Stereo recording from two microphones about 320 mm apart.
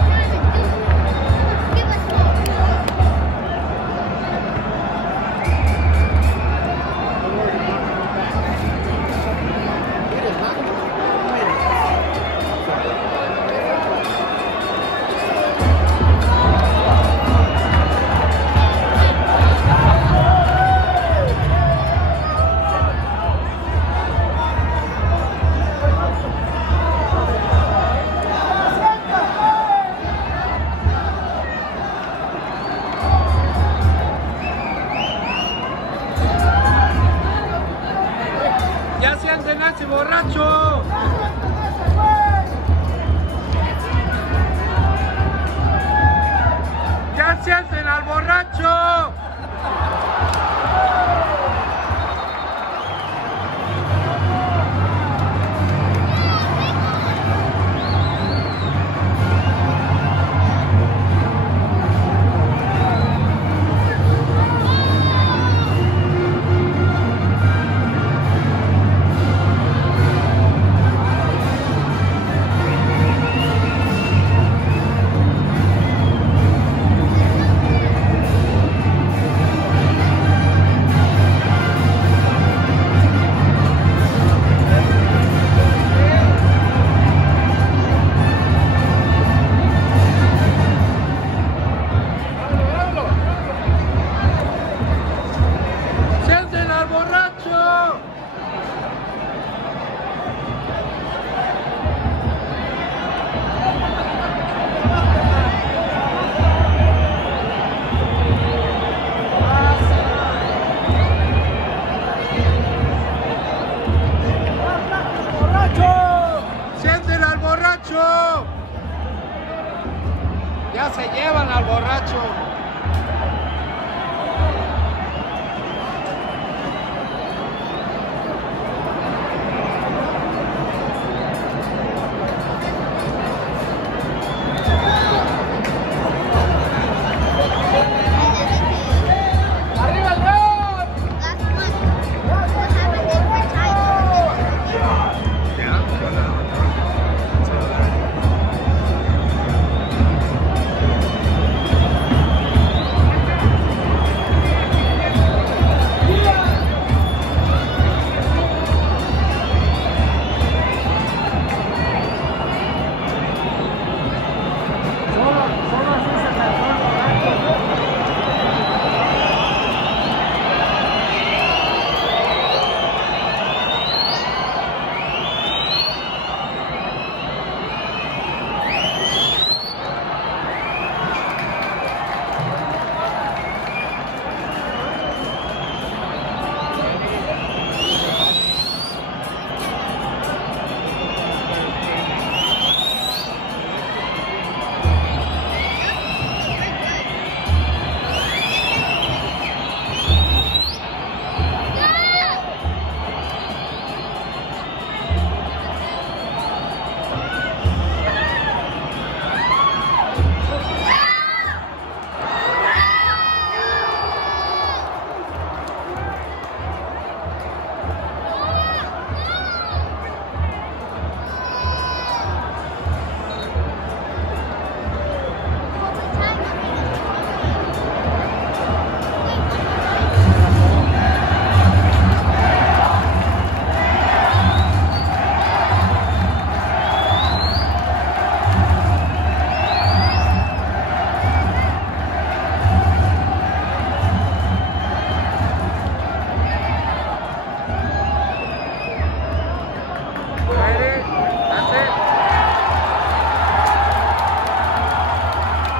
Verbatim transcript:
¡Ya se antenaste, borracho! ¡Ya se hacen al borracho! Ya se llevan al borracho.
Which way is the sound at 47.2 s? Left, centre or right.
Centre.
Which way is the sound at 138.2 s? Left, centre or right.
Centre.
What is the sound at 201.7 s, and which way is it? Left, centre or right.
Crowd, right.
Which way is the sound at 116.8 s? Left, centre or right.
Centre.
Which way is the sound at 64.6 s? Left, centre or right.
Centre.